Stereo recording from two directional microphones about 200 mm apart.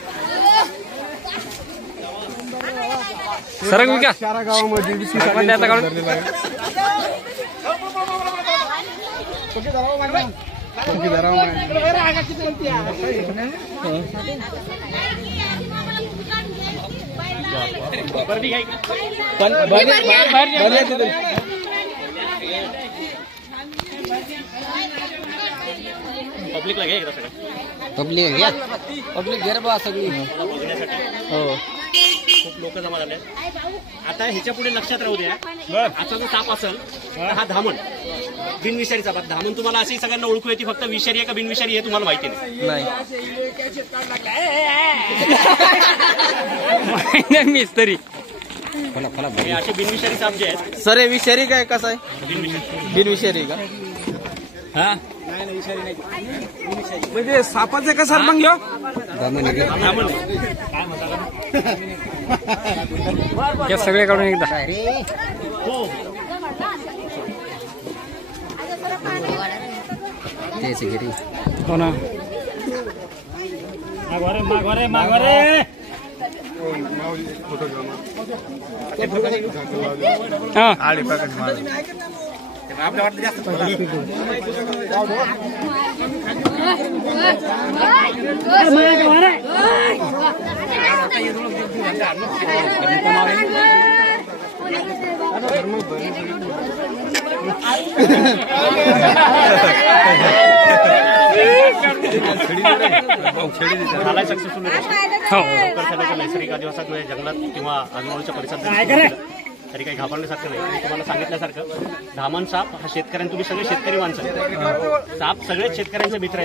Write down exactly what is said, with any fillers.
सरक मी का चारा गावामध्ये आता काढून पब्लिक लगे पब्लिक घ्या पब्लिक घेर बा सगळी हो खूप लोक जमा झाले आता ह्याच्या पुढे लक्षात राहू द्या आता जो साप असेल हा धामण बिनविषारीचा साप धामण तुम्हाला अशी सगळ्यांना ओळखू येते फक्त विषारी आहे का बिनविषारी हे तुम्हाला माहिती नाही मीच तरी असे बिनविषारी साप जे आहेत सर हे विषारी काय कसं आहे बिनविषारी बिनविषारी का हा म्हणजे सापाचे का सर मग घेऊ सगळे काढून एकदा हो ना मागवारे मागवारे आपल्या वाटतं जास्त सक्सेसफुल नैसर्गिक आदिवासात जंगलात किंवा आजूबाजूच्या परिसरात तरी काही घाबरण्यासारखं नाही. तुम्हाला सांगितल्यासारखं धामण साप हा शेतकऱ्यांना, तुम्ही सगळे शेतकरी माणसं, साप सगळेच शेतकऱ्यांचे मित्र आहेत.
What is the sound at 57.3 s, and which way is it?
Speech, 10° left (ahead or behind).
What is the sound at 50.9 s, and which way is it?
A man's voice, 10° right (ahead or behind).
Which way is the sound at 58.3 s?
25° left (ahead or behind).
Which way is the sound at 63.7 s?
Centre (ahead or behind).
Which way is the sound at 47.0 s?
5° right (ahead or behind).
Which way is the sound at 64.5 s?
20° left (ahead or behind).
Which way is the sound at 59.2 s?
50° left (ahead or behind).